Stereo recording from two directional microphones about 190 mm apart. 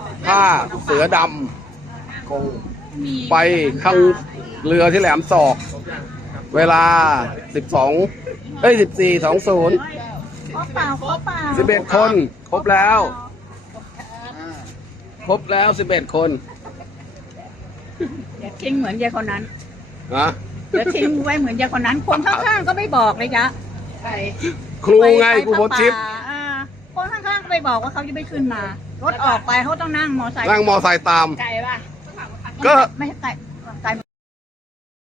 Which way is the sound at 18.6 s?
Centre (ahead or behind).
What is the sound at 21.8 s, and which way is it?
Speech, 5° left (ahead or behind).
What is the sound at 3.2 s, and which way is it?
A man's voice, 5° right (ahead or behind).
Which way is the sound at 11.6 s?
15° left (ahead or behind).